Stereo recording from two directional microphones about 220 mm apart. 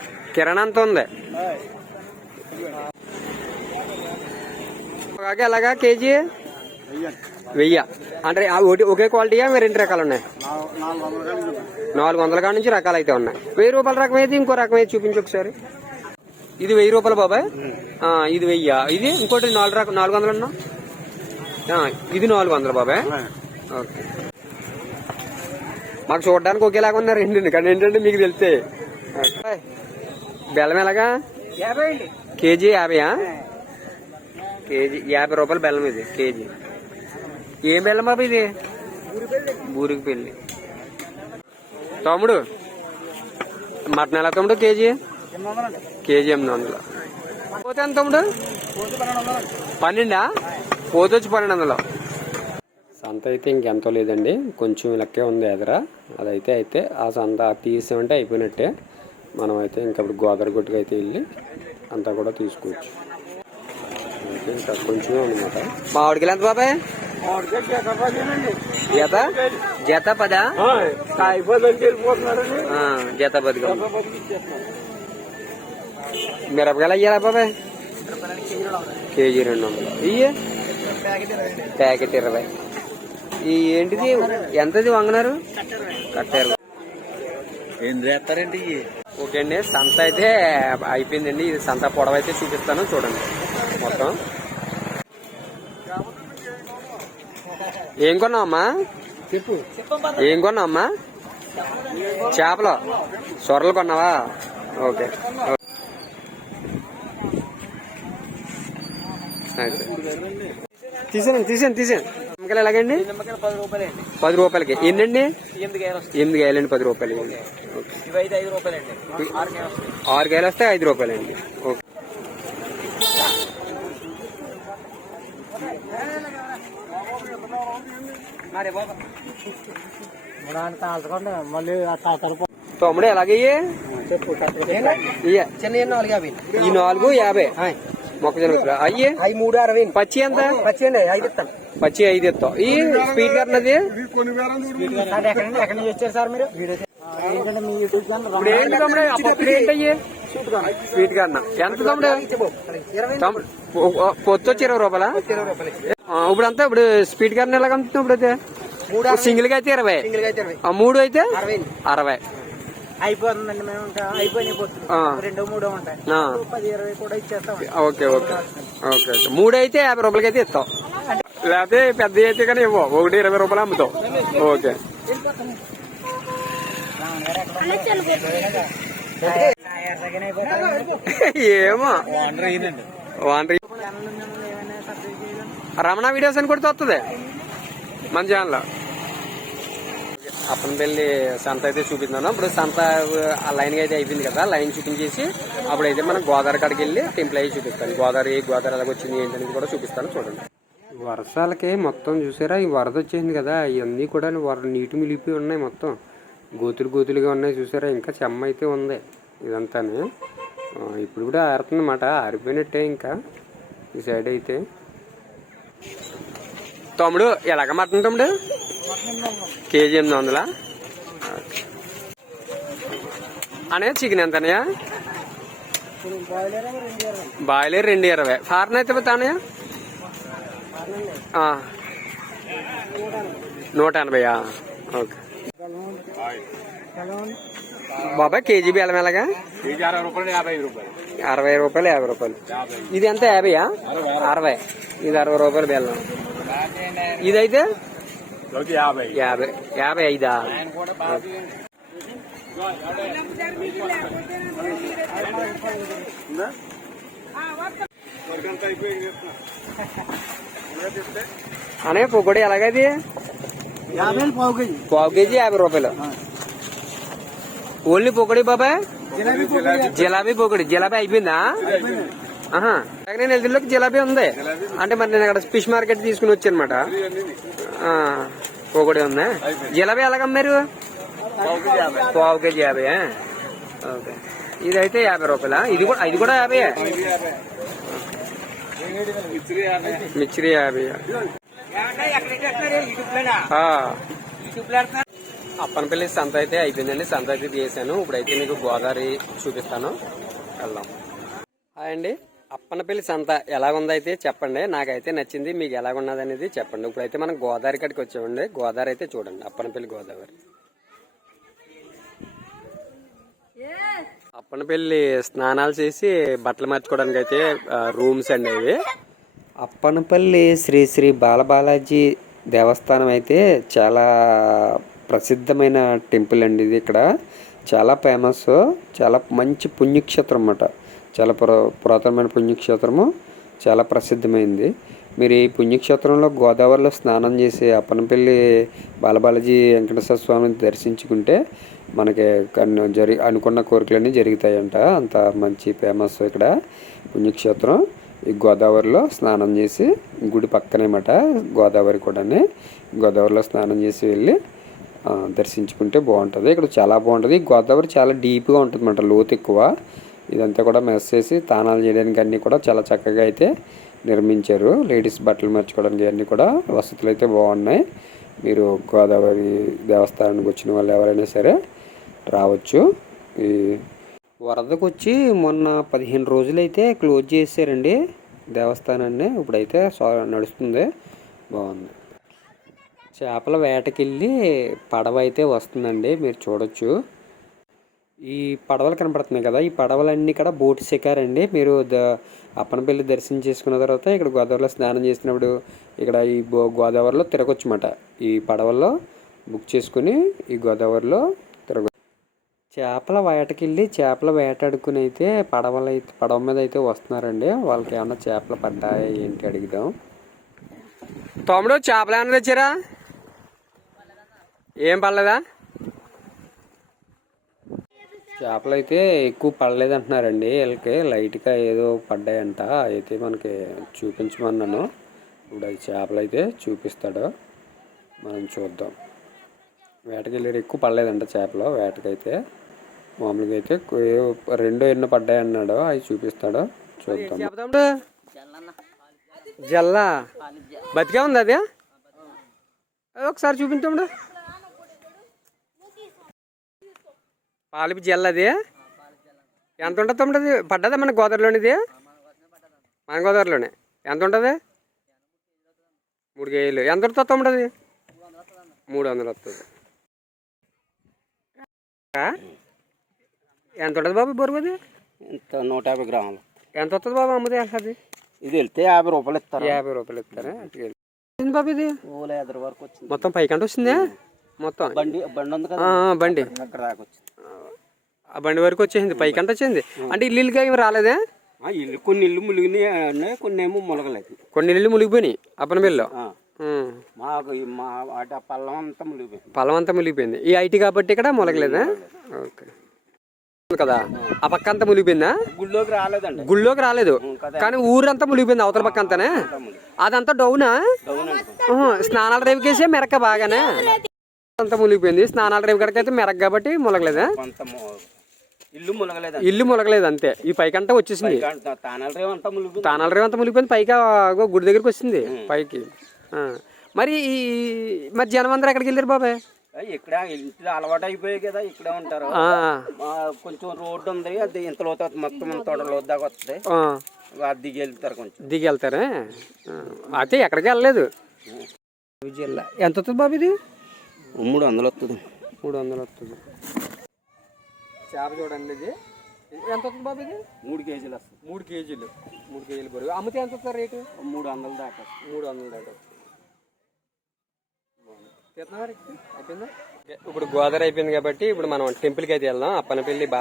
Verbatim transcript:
కిరాణా అంత ఉంది. ఎలాగా కేజీ వెయ్యి అంటే ఒకటి ఒకే క్వాలిటీయా మీరు రెండు రకాలు ఉన్నాయి? నాలుగు వందల కాడ నుంచి రకాలు అయితే ఉన్నాయి. వెయ్యి రూపాయల రకం అయితే ఇంకో రకం అయితే చూపించు ఒకసారి. ఇది వెయ్యి రూపాయలు బాబాయ్, ఇది వెయ్యి. ఇది ఇంకోటి నాలుగు రకం నాలుగు వందలు అన్నా, ఇది నాలుగు వందలు బాబాయ్. ఓకే, మాకు చూడడానికి ఒకేలాగా ఉన్నారు ఏంటండి, కానీ ఏంటంటే మీకు తెలిస్తే. బెల్లం ఎలాగా కేజీ యాభైయా? కేజీ యాభై రూపాయలు బెల్లం ఇది కేజీ. ఏం బెల్లం బాబా ఇది? బూరికి పెళ్లి. తమ్ముడు మటన్ ఎలా తమ్ముడు కేజీ? కేజీ ఎనిమిది వందలు. పోతే ఎంత తమ్ముడు? పన్నెండా? పోతే వచ్చి పన్నెండు వందలు. సంత అయితే ఇంకెంతో లేదండి, కొంచెం లెక్కే ఉంది ఎదర. అదైతే అయితే ఆ సంత తీసామంటే అయిపోయినట్టే. మనం అయితే ఇంకప్పుడు గోదరగొట్టుకు అయితే వెళ్ళి అంతా కూడా తీసుకోవచ్చు. అయితే ఇంకా కొంచెమే ఉందన్నమాట. మామిడికాయలు ఎంత బాబాయ్? జత జత పదా? జత పది. మిరపకాయలు అయ్యారా బాబాయ్? కేజీ రెండు వందలు. ఇయ్యి ప్యాకెట్ ఇరవై. ఈ ఏంటిది ఎంతది వంగనారు? కట్టారు. ఏం చేస్తారండి? ఓకే అండి, సంత అయితే అయిపోయిందండి. ఇది సంత పొడవ అయితే చూపిస్తాను చూడండి మొత్తం. ఏం కొన్నావమ్మా? చెప్పు. ఏం కొన్నావమ్మా? చేపలు సొరలు కొన్నావా? ఓకే. తీసాను తీసాను తీసాను. నిమ్మకాయలు ఎలాగండి? పది రూపాయలకి. ఎన్నండి? ఎనిమిది కాయలండి పది రూపాయలు. ఆరు కాయలు వస్తే ఐదు రూపాయలండి. ఓకే. తమ్ముడు ఎలాగే? చెప్పు. ఈ నాలుగు యాభై మొక్కజొన్న అయ్యి అవి మూడు అరవై. పచ్చి ఎంత? పచ్చి అండి ఐదు ఇస్తాను. పచ్చి ఐదు ఇస్తాం. ఈ స్పీడ్ కర్నది వచ్చారు సార్ మీరు? ఇప్పుడు ఏంటి తమ్ముడు? అప్పుడు ఏంటయ్యి స్వీట్ కార్న ఎంత తమ్ముడు? పొత్తు వచ్చి ఇరవై రూపాయల. ఇప్పుడు అంతా ఇప్పుడు స్వీట్ కార్న్ ఎలాగ అమ్ముతున్నావు? ఇప్పుడు అయితే సింగిల్ గా అయితే ఇరవై, మూడు అయితే అరవై అయిపోతుందండి. మేము అయిపోయినాయి రెండు మూడో ఉంటాయి. పది ఇరవై కూడా ఇచ్చేస్తాం. Okay okay okay. మూడు అయితే యాభై రూపాయలకి అయితే ఇస్తాం, లేకపోతే పెద్ద అయితే కానీ ఇవ్వవు. ఒకటి ఇరవై రూపాయలు అమ్ముతావు. ఓకే. ఏమో రమణ వీడియోస్ అని కొడితే వస్తుంది మన ఛానల్. అప్పనపల్లి సంత అయితే చూపిస్తున్నాను. ఇప్పుడు సంత ఆ లైన్ అయితే అయిపోయింది కదా, లైన్ చూపించేసి అప్పుడైతే మనం గోదావరి కాడికి వెళ్ళి టెంపుల్ అయ్యి చూపిస్తాను. గోదావరి గోదావరి ఎలాగ వచ్చింది ఏంటనేది కూడా చూపిస్తాను చూడండి. వర్షాలకి మొత్తం చూసారా, ఈ వరద వచ్చేసింది కదా, ఇవన్నీ కూడా నీటి మిలిపి ఉన్నాయి. మొత్తం గోతులు గోతులుగా ఉన్నాయి చూసారా. ఇంకా చెమ్మ అయితే ఉంది ఇదంతానే. ఇప్పుడు కూడా ఆరుతుందన్నమాట, ఆరిపోయినట్టే ఇంకా ఈ సైడ్ అయితే. తమ్ముడు ఎలాగ మటన్ తమ్ముడు? కేజీ ఎనిమిది వందలా అనే? చికెన్ ఎంతనయా? బాయిలర్ రెండు ఇరవై. ఫారెన్ అయితే తానయా నూట ఎనభైయా? ఓకే. బాబాయ్ కేజీ బెల్లం ఎలాగా? అరవై రూపాయలు యాభై రూపాయలు. ఇది ఎంత? యాభైయా? అరవై. ఇది అరవై రూపాయలు బెల్లం. ఇదైతే యాభై యాభై ఐదా? అనే పొగడి ఎలాగది? పావు కేజీ యాభై రూపాయలు. ఓన్లీ పొగడి బాబాయ్? జిలాబీ పొగడి. జిలాబీ అయిపోయిందా? ఆహా, నేను ఎదురులోకి జిలాబీ ఉంది అంటే మరి నేను అక్కడ ఫిష్ మార్కెట్ తీసుకుని వచ్చానమాట. పొగడి ఉందా? జిలాబీ ఎలాగమ్మారు? పావు కేజీ యాభై. ఓకే, ఇదైతే యాభై రూపాయలా? ఇది కూడా ఇది కూడా యాభై. మిర్చి యాభై. అప్పనపల్లి సంత అయితే అయిపోయిందండి. సంత అయితే చేశాను. ఇప్పుడైతే మీకు గోదావరి చూపిస్తాను, వెళ్దాం. హాయ్ అండి, అప్పనపల్లి సంత ఎలాగుందైతే చెప్పండి. నాకైతే నచ్చింది, మీకు ఎలాగున్నది అనేది చెప్పండి. ఇప్పుడైతే మనం గోదావరి కాడికి వచ్చామండి. గోదావరి అయితే చూడండి, అప్పనపల్లి గోదావరి. అప్పనపల్లి స్నానాలు చేసి బట్టలు మార్చుకోవడానికి అయితే రూమ్స్ అండి ఇవి. అప్పనపల్లి శ్రీ శ్రీ బాలబాలాజీ దేవస్థానం అయితే చాలా ప్రసిద్ధమైన టెంపుల్ అండి. ఇది ఇక్కడ చాలా ఫేమస్, చాలా మంచి పుణ్యక్షేత్రం అన్నమాట. చాలా పురా పురాతనమైన పుణ్యక్షేత్రము, చాలా ప్రసిద్ధమైంది. మీరు ఈ పుణ్యక్షేత్రంలో గోదావరిలో స్నానం చేసి అప్పనపల్లి బాలబాలాజీ వెంకటేశ్వర స్వామిని దర్శించుకుంటే మనకి జరి అనుకున్న కోరికలన్నీ జరుగుతాయంట. అంత మంచి ఫేమస్ ఇక్కడ పుణ్యక్షేత్రం. ఈ గోదావరిలో స్నానం చేసి, గుడి పక్కనేమాట గోదావరి కూడా, గోదావరిలో స్నానం చేసి వెళ్ళి దర్శించుకుంటే బాగుంటుంది. ఇక్కడ చాలా బాగుంటుంది. గోదావరి చాలా డీప్గా ఉంటుంది అన్నమాట, లోతు ఎక్కువ. ఇదంతా కూడా మెస్ చేసి స్నానాలు చేయడానికి అన్నీ కూడా చాలా చక్కగా అయితే నిర్మించారు. లేడీస్ బట్టలు మార్చుకోవడానికి అన్నీ కూడా వసతులు అయితే బాగున్నాయి. మీరు గోదావరి దేవస్థానానికి వచ్చిన వాళ్ళు ఎవరైనా సరే రావచ్చు. ఈ వరదకు వచ్చి మొన్న పదిహేను రోజులైతే క్లోజ్ చేశారండి దేవస్థానాన్ని. ఇప్పుడైతే నడుస్తుంది, బాగుంది. చేపల వేటకెళ్ళి పడవ అయితే వస్తుందండి, మీరు చూడొచ్చు. ఈ పడవలు కనపడుతున్నాయి కదా, ఈ పడవలన్నీ కూడా బోటు షికారండి. మీరు ద అప్పనపల్లి దర్శనం చేసుకున్న తర్వాత ఇక్కడ గోదావరిలో స్నానం చేసినప్పుడు ఇక్కడ ఈ గోదావరిలో తిరగొచ్చమాట. ఈ పడవల్లో బుక్ చేసుకుని ఈ గోదావరిలో తిరగ చేపల వేటకెళ్ళి చేపల వేటాడుకుని అయితే పడవలు అయితే పడవ మీద అయితే వస్తున్నారండి. వాళ్ళకి ఏమన్నా చేపలు పడ్డాయా ఏంటి అడుగుదాం. తమ్ముడు, చేపలు ఏమన్నా తెచ్చారా? ఏం పడలేదా? చేపలు అయితే ఎక్కువ పడలేదు అంటున్నారండి. వీళ్ళకి లైట్గా ఏదో పడ్డాయంట. అయితే మనకి చూపించమన్నాను. ఇప్పుడు అది చేపలు అయితే చూపిస్తాడు, మనం చూద్దాం. వేటకెళ్ళి ఎక్కువ పడలేదంట చేపలు. వేటకైతే మామూలుగా అయితే రెండో ఎన్నో పడ్డాయి అన్నాడు, అవి చూపిస్తాడు, చూద్దాం. జల్లా బతికే ఉంది అదే, ఒకసారి చూపించండి. పాలిపి జల్లది ఎంత ఉంటుంది తమ్ముడు? పడ్డదా మన గోదావరిలోనిది? మన గోదావరిలోనే ఎంత ఉంటుంది? మూడు కేజీలు. ఎంత ఉంటుంది తమ్ముడు అది? మూడు వందలు వస్తుంది. ఎంత ఉంటుంది బాబు బరువుది? నూట యాభై గ్రాములు. ఎంత వస్తుంది బాబు అమ్మది అది? ఇది వెళ్తే యాభై రూపాయలు ఇస్తారు. యాభై రూపాయలు ఇస్తారా? బాబు ఇది వరకు వచ్చింది మొత్తం పైకంటే వచ్చిందా? మొత్తం బండి బండి ఉంది కదా, బండి అక్కడ దాకా వచ్చింది. ఆ బండి వరకు వచ్చేసింది, పైకంట వచ్చింది. అంటే ఇల్లుగా ఏమి రాలేదా? ఇల్లు కొన్ని ఇల్లు ములిగినాయి, కొన్ని ఏమో ములగలేదు. కొన్ని ఇల్లు ములిగిపోయినాయి అప్పనపల్లిలో. మాకు మా పల్లం అంతా ములిగిపోయింది. పల్లం అంతా ములిగిపోయింది. ఈ ఐటీ కాబట్టి ఇక్కడ ములగలేదా? ఓకే కదా. ఆ పక్క అంతా ములిగిపోయిందా? గుళ్ళోకి రాలేదండి. గుళ్ళోకి రాలేదు కానీ ఊరంతా ములిగిపోయింది. అవతల పక్క అంతానే అదంతా డౌనా? స్నానాల రేవుకేసే మెరక బాగానే అంతా ములిగిపోయింది. స్నానాల రేవు కడికి అయితే మెరక కాబట్టి ములగలేదా? ఇల్లు ములగలేదు. ఇల్లు ములగలేదు అంతే. ఈ పైకంతా వచ్చేసింది. తానాల రేవు అంతా ములిగిపోయింది. పైకి గుడి దగ్గరికి వచ్చింది పైకి. మరి ఈ మరి జనం అందరూ ఎక్కడికి వెళ్ళారు బాబాయ్? ఇక్కడ ఇంట్లో అలవాటు అయిపోయాయి కదా, ఇక్కడే ఉంటారు. కొంచెం రోడ్డు ఉంది, అది ఇంత లోతు మొత్తం తోట లోతు దాకా వస్తుంది. దిగి వెళ్తారు, కొంచెం దిగి వెళ్తారా? అయితే ఎక్కడికి వెళ్ళలేదు. జిల్లా ఎంత వస్తుంది బాబు ఇది? మూడు వందలు వస్తుంది. మూడు వందలు వస్తుంది. చేప చూడండి, ఇది ఎంత వస్తుంది బాబు? ఇది మూడు కేజీలు వస్తుంది. మూడు కేజీలు మూడు కేజీలు బరువు. అమ్మితే ఎంత వస్తుంది రేటు? మూడు వందలు దాకా. మూడు వందలు దాకా. అయిపోయిందా? ఇప్పుడు గోదావరి అయిపోయింది కాబట్టి ఇప్పుడు మనం టెంపుల్కి అయితే వెళ్దాం. అప్పనపల్లి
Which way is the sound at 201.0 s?
10° left (ahead or behind).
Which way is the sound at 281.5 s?
10° left (ahead or behind).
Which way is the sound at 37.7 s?
15° right (ahead or behind).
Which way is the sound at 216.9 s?
Centre (ahead or behind).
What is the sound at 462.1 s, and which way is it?
Speech, centre (ahead or behind).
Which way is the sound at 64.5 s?
15° left (ahead or behind).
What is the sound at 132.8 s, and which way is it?
A man's voice, centre (ahead or behind).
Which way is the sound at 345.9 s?
30° left (ahead or behind).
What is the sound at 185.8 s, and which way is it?
Speech, centre (ahead or behind).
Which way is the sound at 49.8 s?
Centre (ahead or behind).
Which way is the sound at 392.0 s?
25° left (ahead or behind).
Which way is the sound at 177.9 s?
40° right (ahead or behind).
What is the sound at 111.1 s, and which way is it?
Speech, 15° left (ahead or behind).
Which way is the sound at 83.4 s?
Centre (ahead or behind).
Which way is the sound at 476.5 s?
15° right (ahead or behind).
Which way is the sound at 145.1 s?
Centre (ahead or behind).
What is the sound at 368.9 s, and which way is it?
Speech, 25° left (ahead or behind).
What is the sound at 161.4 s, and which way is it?
Speech, centre (ahead or behind).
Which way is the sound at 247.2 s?
Centre (ahead or behind).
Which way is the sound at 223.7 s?
Centre (ahead or behind).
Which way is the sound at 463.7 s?
10° right (ahead or behind).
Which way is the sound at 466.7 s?
10° right (ahead or behind).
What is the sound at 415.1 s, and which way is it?
Speech, centre (ahead or behind).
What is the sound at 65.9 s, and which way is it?
Speech, centre (ahead or behind).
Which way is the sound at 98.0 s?
Centre (ahead or behind).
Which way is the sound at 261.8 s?
5° right (ahead or behind).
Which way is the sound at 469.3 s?
10° right (ahead or behind).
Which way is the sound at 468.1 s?
50° right (ahead or behind).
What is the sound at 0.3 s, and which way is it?
Speech, centre (ahead or behind).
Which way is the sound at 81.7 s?
Centre (ahead or behind).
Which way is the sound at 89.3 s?
Centre (ahead or behind).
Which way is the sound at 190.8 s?
Centre (ahead or behind).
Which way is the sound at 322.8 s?
30° left (ahead or behind).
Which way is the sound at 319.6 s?
35° left (ahead or behind).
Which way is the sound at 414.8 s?
Centre (ahead or behind).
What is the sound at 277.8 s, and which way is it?
Speech, centre (ahead or behind).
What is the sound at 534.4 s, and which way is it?
Speech, 40° right (ahead or behind).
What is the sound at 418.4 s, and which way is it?
Speech, 25° left (ahead or behind).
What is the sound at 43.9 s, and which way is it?
A man's voice, centre (ahead or behind).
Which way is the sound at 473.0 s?
10° left (ahead or behind).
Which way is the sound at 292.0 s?
10° left (ahead or behind).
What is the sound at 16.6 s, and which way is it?
Speech, centre (ahead or behind).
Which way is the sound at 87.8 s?
60° right (ahead or behind).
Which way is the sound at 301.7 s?
Centre (ahead or behind).